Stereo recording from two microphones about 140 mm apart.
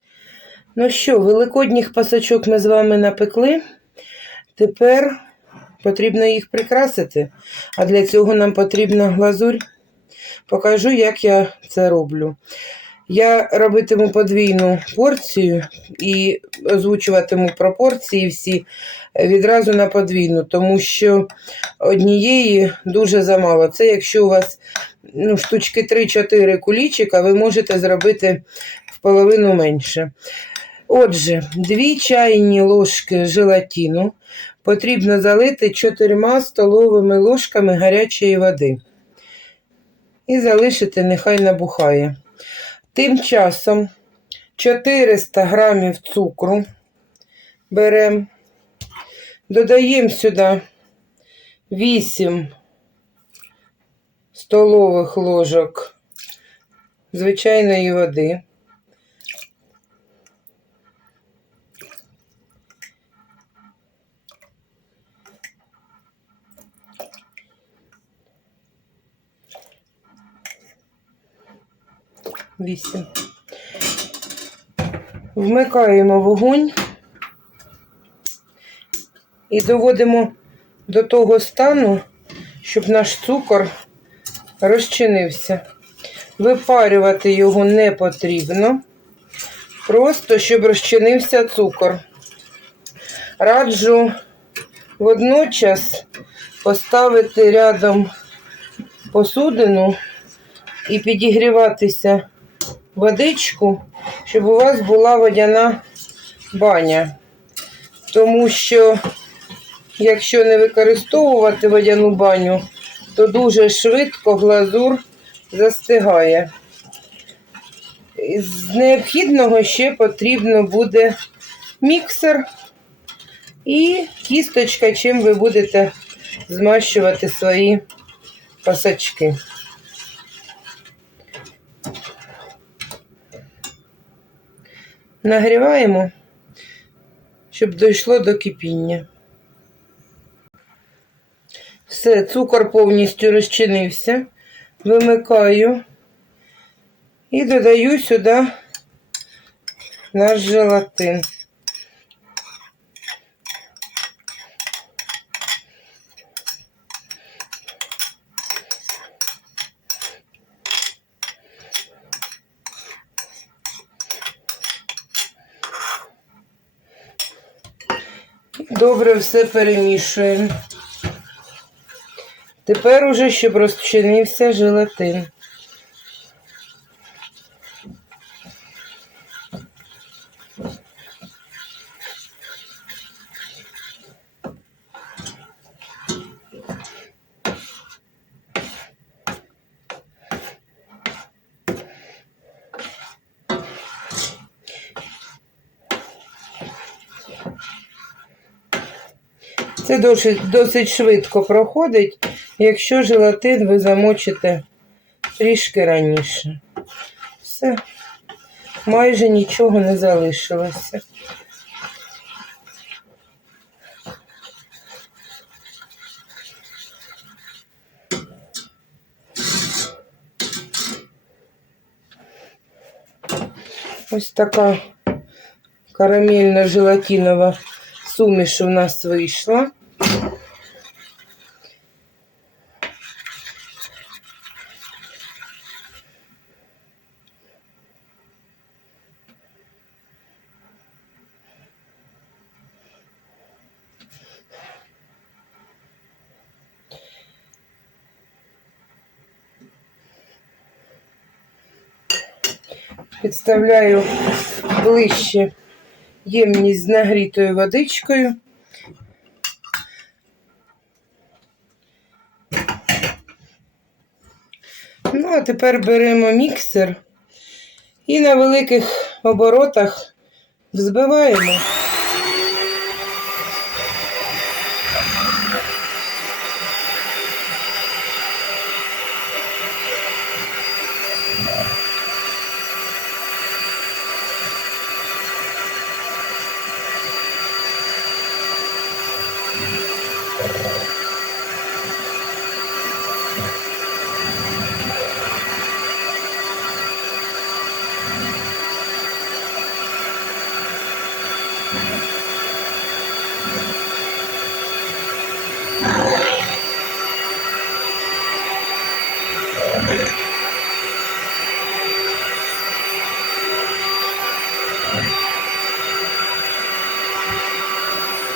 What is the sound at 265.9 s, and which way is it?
Speech, 65° left (ahead or behind).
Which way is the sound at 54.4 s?
5° left (ahead or behind).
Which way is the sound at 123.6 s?
10° right (ahead or behind).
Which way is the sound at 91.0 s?
Centre (ahead or behind).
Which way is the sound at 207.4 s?
15° right (ahead or behind).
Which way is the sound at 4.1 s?
15° left (ahead or behind).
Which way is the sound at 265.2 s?
75° left (ahead or behind).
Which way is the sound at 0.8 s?
10° left (ahead or behind).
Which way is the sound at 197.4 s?
45° right (ahead or behind).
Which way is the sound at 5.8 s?
15° left (ahead or behind).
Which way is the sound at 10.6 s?
20° left (ahead or behind).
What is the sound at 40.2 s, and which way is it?
Speech, 20° left (ahead or behind).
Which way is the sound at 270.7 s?
35° left (ahead or behind).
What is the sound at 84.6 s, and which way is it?
Speech, centre (ahead or behind).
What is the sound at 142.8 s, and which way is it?
Speech, 10° left (ahead or behind).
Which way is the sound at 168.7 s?
20° right (ahead or behind).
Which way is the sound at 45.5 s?
20° left (ahead or behind).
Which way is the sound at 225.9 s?
30° left (ahead or behind).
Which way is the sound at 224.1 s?
15° left (ahead or behind).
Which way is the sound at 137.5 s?
5° right (ahead or behind).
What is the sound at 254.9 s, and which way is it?
Speech, centre (ahead or behind).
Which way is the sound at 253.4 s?
20° right (ahead or behind).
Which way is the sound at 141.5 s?
5° left (ahead or behind).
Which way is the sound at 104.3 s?
15° left (ahead or behind).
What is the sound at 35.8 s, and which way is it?
Speech, 35° left (ahead or behind).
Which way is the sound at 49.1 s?
20° left (ahead or behind).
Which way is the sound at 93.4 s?
15° left (ahead or behind).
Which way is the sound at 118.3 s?
10° right (ahead or behind).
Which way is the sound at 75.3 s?
25° right (ahead or behind).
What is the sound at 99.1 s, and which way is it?
Speech, 5° right (ahead or behind).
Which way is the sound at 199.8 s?
15° right (ahead or behind).